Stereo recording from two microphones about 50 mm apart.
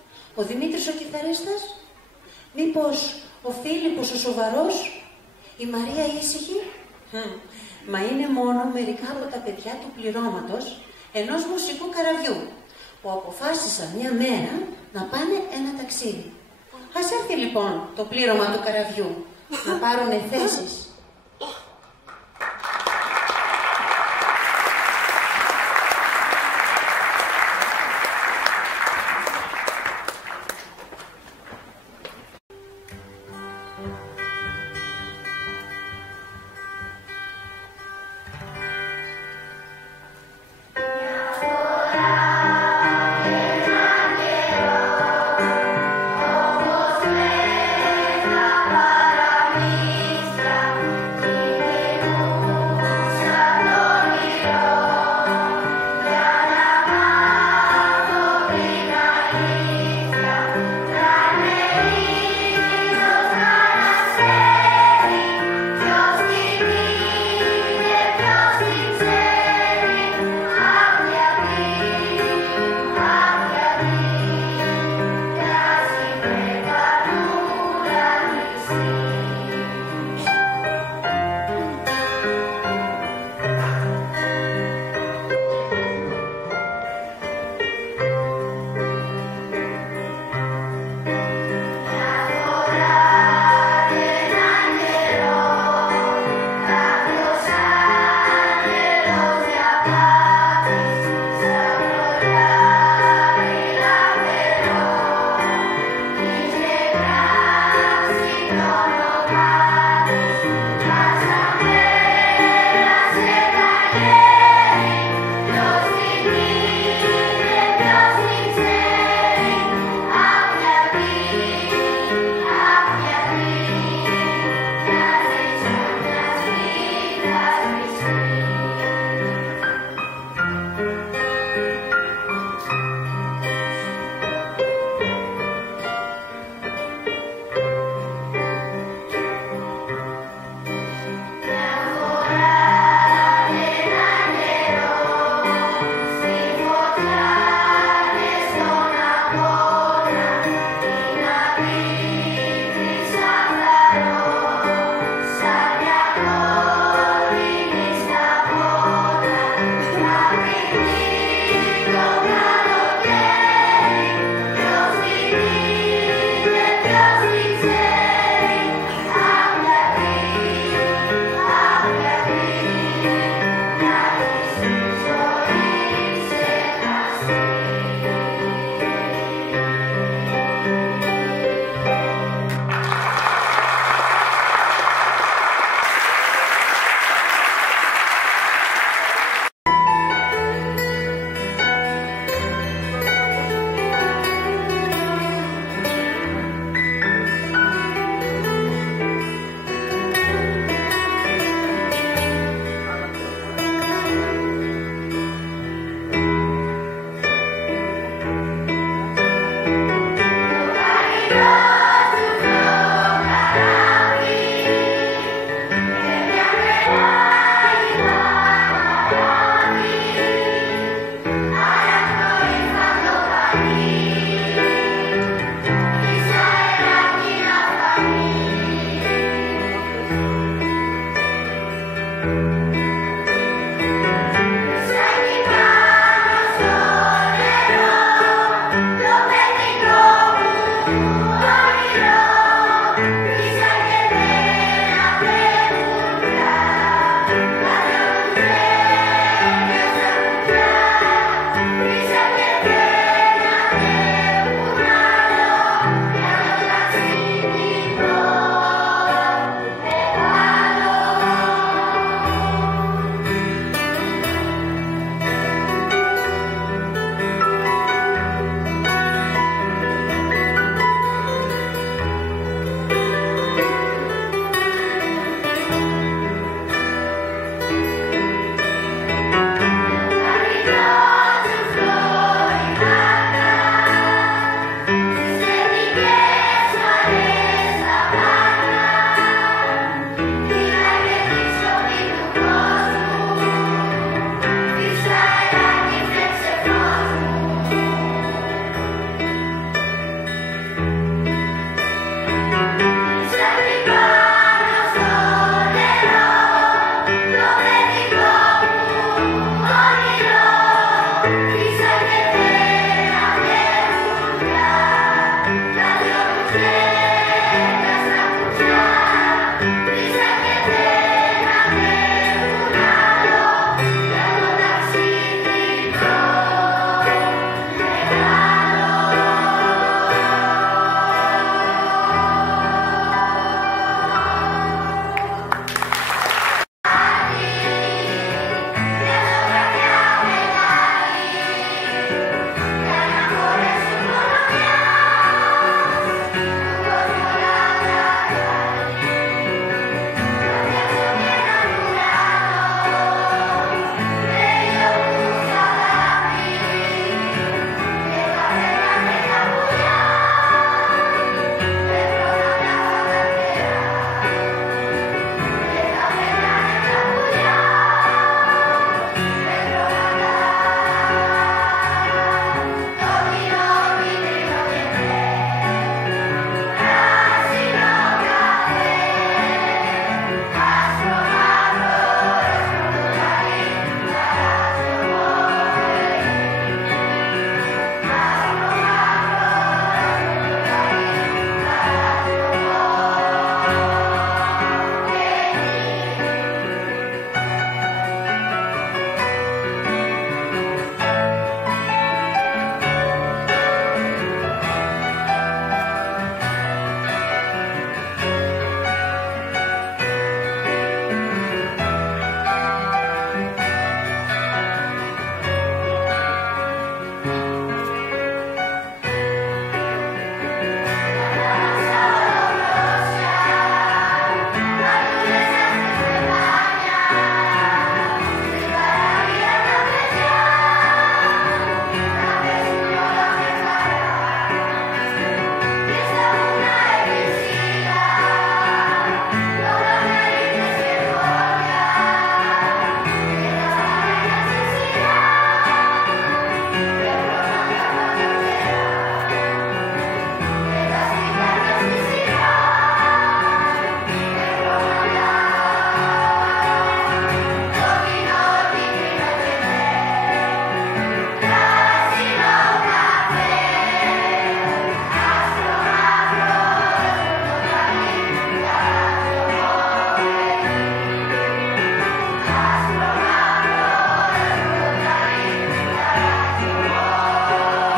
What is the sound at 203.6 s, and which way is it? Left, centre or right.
Music, left.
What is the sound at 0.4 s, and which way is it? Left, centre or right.
A woman's voice, left.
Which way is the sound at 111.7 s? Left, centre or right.
Left.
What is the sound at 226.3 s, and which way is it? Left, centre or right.
Music, left.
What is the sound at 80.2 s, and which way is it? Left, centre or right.
Music, left.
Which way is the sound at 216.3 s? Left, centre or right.
Left.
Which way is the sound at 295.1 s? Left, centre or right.
Left.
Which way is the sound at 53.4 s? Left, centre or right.
Left.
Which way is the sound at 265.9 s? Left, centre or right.
Left.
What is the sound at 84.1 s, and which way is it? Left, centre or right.
Music, left.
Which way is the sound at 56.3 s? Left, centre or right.
Left.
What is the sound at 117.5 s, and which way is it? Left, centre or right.
Music, left.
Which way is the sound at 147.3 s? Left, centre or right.
Left.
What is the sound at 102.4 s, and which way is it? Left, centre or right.
Music, left.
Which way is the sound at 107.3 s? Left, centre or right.
Left.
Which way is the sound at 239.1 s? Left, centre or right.
Left.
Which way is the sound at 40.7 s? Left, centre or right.
Left.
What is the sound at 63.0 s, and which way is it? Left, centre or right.
Music, left.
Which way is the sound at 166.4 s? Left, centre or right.
Left.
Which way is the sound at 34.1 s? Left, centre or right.
Left.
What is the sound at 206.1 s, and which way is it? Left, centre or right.
Music, left.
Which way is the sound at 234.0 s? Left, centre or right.
Left.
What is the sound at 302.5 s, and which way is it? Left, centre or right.
Music, left.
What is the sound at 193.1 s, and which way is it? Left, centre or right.
Music, left.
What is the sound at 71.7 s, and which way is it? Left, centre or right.
Music, left.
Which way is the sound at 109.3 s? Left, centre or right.
Left.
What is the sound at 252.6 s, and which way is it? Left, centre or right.
Music, left.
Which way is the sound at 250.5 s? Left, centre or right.
Left.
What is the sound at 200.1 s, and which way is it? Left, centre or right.
Music, left.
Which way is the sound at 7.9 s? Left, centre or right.
Left.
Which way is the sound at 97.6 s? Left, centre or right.
Left.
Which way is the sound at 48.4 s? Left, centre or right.
Left.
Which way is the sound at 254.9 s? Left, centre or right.
Left.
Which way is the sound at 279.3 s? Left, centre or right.
Left.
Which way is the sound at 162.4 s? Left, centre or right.
Left.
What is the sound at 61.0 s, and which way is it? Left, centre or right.
Music, left.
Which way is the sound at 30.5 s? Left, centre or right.
Right.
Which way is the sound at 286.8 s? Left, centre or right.
Left.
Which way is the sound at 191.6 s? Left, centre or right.
Left.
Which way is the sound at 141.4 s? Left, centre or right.
Left.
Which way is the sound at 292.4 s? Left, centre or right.
Left.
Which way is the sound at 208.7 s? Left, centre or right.
Left.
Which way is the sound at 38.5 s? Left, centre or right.
Left.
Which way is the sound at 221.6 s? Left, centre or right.
Left.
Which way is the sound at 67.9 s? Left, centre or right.
Left.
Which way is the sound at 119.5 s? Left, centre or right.
Left.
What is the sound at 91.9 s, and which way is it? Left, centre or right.
Music, left.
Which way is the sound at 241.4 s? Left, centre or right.
Left.